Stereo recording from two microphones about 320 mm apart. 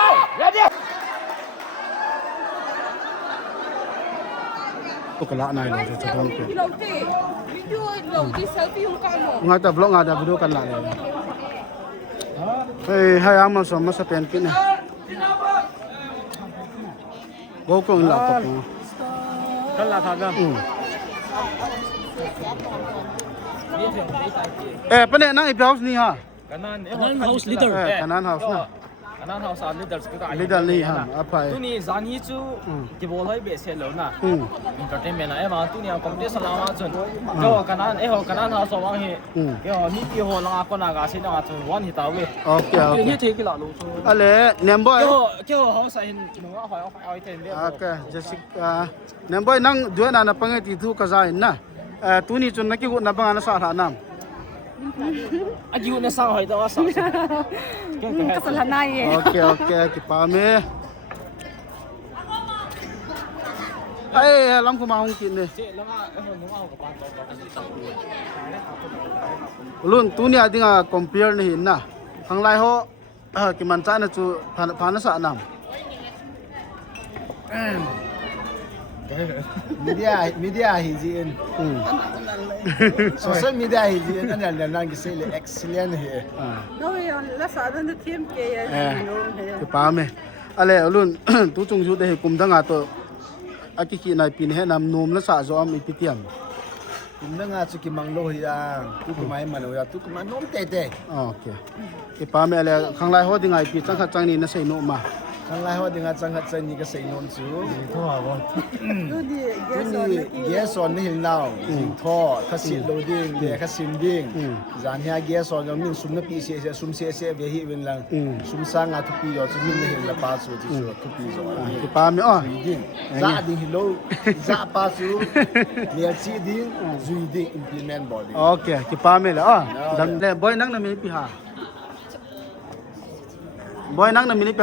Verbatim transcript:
Tukala na ilo sa doon ko. Video lo di selfie yung kamo. Nga ta vlog nga da video kan la. Eh hayang mo so masa pen pin na. Go ko la ko. Kan la tha ga. Eh pane nang i house ni ha. Kanan kanan house leader. Eh kanan house na. Kanan house a leaders ka leader ni ha apai. Tu ni zani chu ti bol hoi be se lo na. Entertainment na e ma tu ni ang competition la ma chun. Jo kanan e ho kanan house wang hi. Yo ni ti ho la ko na ga se na chu one hi ta we. Okay okay. Ni the ki la lo so. Ale nemboy. Yo kyo house in no a hoi hoi ten le. Okay Jessica nemboy nang duan na na pangai ti thu ka za in na. Eh tu ni chun na ki na bang na sa tha nam. Aji na sa hoi da sa. Kasalanan ye. Okay okay kipame. Ai lam ko ma hong kin ne. Lun tu ni adinga compare ni hin na. Khang lai ho ki man cha na chu phana sa nam. Media media hijin. Social media hijin an al lan ki sele excellent he. No yo la sa dan de team ke ya no he. Ke pa me. Ale ulun tu chung ju de kum danga to aki ki nai pin he nam nom la sa zo am ipitiam. Kum danga chu ki manglo ya tu ku mai man ya tu ku man nom te te. Okay. Ke pa me ale khang lai ho ding ai pi chang kha chang ni na sei no ma. Khang lai ho ding a chang kha chang ni ka sei non chu. Tho ha bo. Tu di gas on ni now. Tho kha si loading le kha sim ding. Jan ya gas on min sum na pi se se sum se se be hi wen lang. Sum sang a tu pi yo chu min hin la pa chu chu tu pi zo. Ke pa me o. Za ding hi lo. Za pa chu. Le chi ding zui ding implement body. Okay, ke pa me la o. Dang le boy nang na mi pi ha. Boy nang na mi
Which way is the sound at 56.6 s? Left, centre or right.
Centre.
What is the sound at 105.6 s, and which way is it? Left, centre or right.
Speech, centre.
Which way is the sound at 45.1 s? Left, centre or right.
Centre.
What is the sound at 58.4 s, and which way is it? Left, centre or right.
Speech, centre.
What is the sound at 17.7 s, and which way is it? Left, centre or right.
Speech, centre.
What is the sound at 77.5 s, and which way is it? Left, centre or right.
Speech, centre.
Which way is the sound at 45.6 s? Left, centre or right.
Right.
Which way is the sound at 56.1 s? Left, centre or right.
Centre.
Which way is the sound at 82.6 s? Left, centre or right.
Centre.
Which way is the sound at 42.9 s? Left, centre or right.
Centre.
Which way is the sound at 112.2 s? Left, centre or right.
Centre.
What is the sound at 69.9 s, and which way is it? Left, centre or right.
A man's voice, centre.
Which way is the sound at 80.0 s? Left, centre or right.
Centre.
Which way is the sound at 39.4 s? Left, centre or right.
Centre.